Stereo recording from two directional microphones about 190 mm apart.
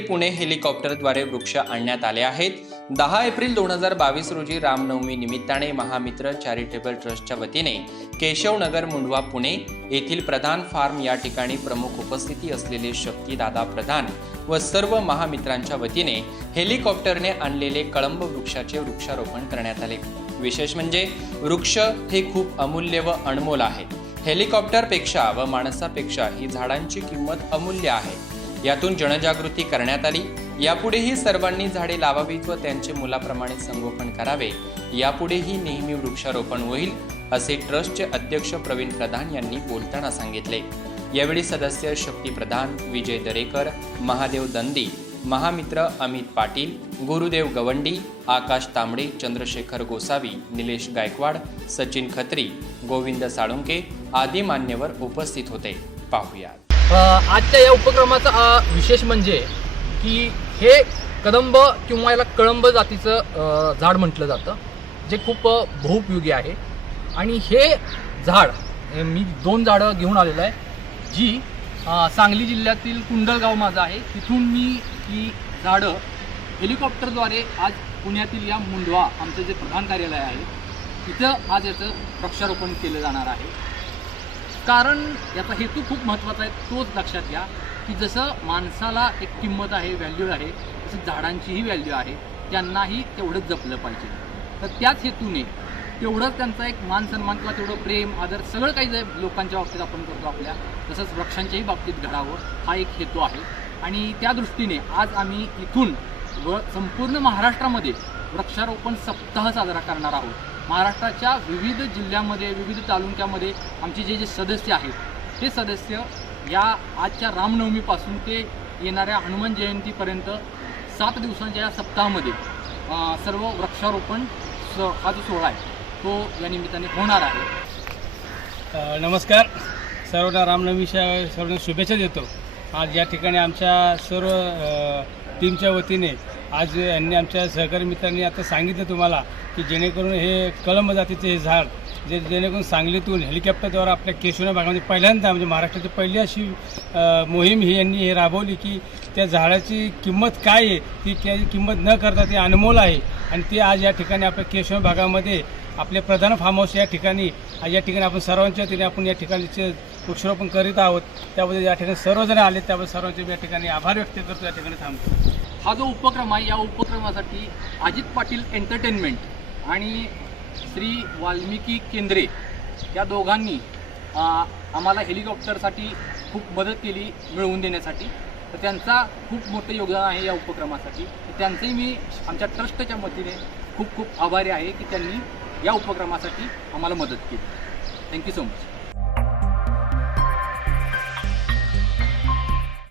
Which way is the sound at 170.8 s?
10° right (ahead or behind).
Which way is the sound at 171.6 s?
10° right (ahead or behind).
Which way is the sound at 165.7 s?
10° right (ahead or behind).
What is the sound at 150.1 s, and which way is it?
Speech, 25° right (ahead or behind).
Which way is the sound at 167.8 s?
10° right (ahead or behind).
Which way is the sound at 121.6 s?
10° right (ahead or behind).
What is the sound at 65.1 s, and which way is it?
Speech, 5° right (ahead or behind).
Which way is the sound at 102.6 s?
15° right (ahead or behind).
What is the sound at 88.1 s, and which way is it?
A man's voice, 15° right (ahead or behind).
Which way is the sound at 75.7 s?
10° right (ahead or behind).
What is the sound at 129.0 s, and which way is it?
Speech, 20° right (ahead or behind).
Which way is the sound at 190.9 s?
Centre (ahead or behind).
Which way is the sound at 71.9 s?
5° right (ahead or behind).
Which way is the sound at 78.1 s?
10° right (ahead or behind).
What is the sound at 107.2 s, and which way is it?
A man's voice, 15° right (ahead or behind).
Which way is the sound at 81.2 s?
10° right (ahead or behind).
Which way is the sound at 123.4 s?
15° right (ahead or behind).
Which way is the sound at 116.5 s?
15° right (ahead or behind).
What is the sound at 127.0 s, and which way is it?
A man's voice, 25° right (ahead or behind).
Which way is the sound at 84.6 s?
10° right (ahead or behind).